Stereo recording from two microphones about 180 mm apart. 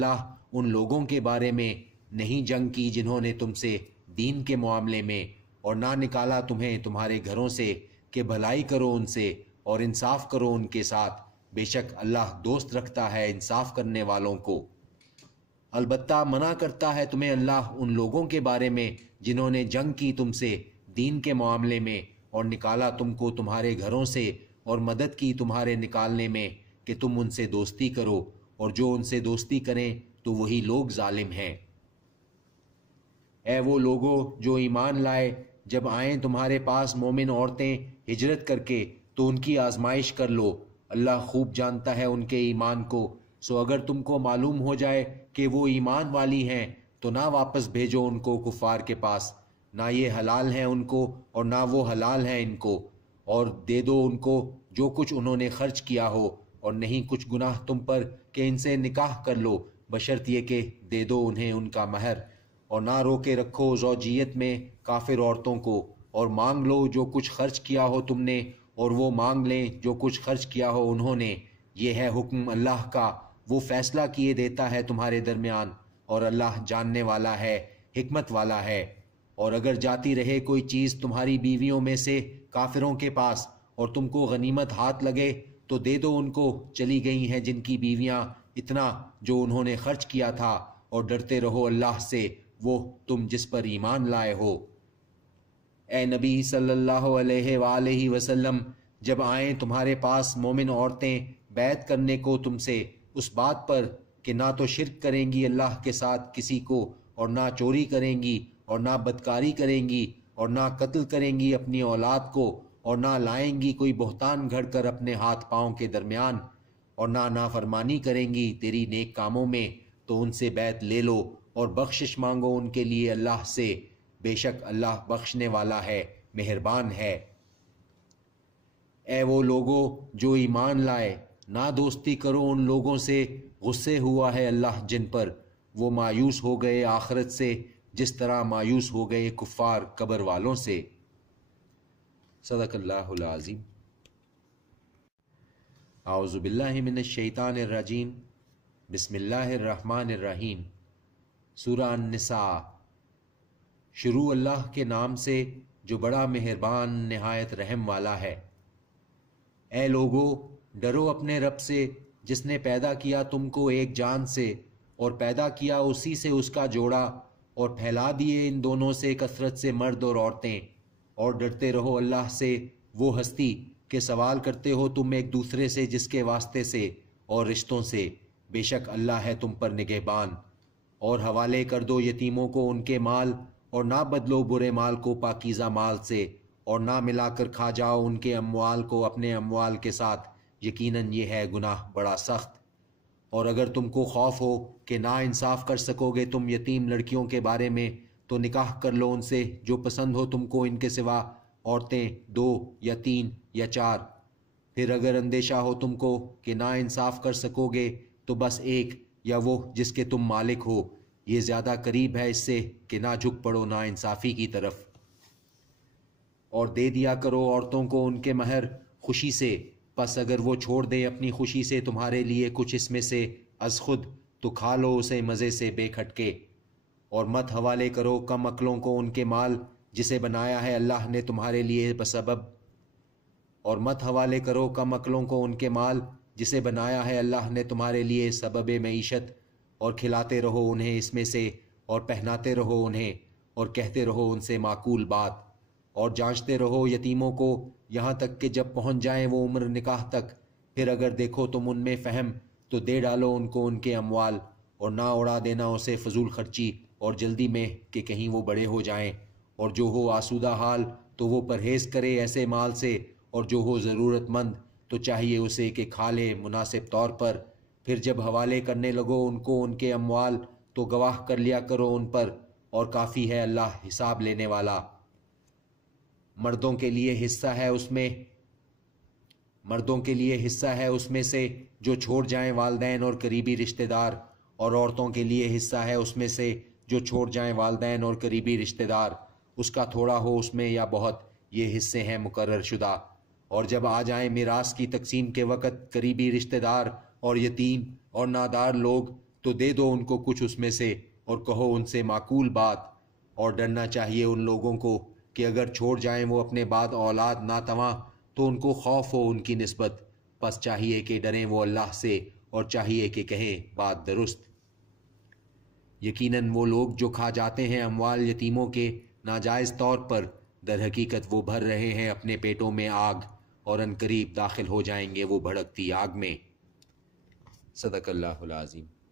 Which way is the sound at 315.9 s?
55° right (ahead or behind).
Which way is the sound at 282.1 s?
50° right (ahead or behind).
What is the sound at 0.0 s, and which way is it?
A man's voice, 55° right (ahead or behind).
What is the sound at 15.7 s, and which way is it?
A man's voice, 50° right (ahead or behind).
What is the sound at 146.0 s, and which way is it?
A man's voice, 50° right (ahead or behind).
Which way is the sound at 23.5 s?
55° right (ahead or behind).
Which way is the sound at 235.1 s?
50° right (ahead or behind).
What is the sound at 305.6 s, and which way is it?
Speech, 55° right (ahead or behind).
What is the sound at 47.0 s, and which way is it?
A man's voice, 50° right (ahead or behind).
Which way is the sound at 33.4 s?
50° right (ahead or behind).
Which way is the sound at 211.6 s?
50° right (ahead or behind).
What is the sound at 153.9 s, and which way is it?
A man's voice, 55° right (ahead or behind).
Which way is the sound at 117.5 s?
55° right (ahead or behind).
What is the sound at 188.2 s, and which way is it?
Speech, 50° right (ahead or behind).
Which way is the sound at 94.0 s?
50° right (ahead or behind).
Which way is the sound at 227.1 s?
50° right (ahead or behind).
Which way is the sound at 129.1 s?
50° right (ahead or behind).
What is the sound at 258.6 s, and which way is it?
A man's voice, 50° right (ahead or behind).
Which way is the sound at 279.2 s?
50° right (ahead or behind).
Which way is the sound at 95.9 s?
50° right (ahead or behind).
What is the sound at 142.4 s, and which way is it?
A man's voice, 55° right (ahead or behind).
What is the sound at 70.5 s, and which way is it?
A man's voice, 50° right (ahead or behind).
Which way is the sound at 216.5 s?
50° right (ahead or behind).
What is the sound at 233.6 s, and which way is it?
Speech, 50° right (ahead or behind).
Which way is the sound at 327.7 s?
50° right (ahead or behind).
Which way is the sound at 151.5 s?
55° right (ahead or behind).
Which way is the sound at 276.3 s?
55° right (ahead or behind).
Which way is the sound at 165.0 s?
55° right (ahead or behind).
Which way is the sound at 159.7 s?
50° right (ahead or behind).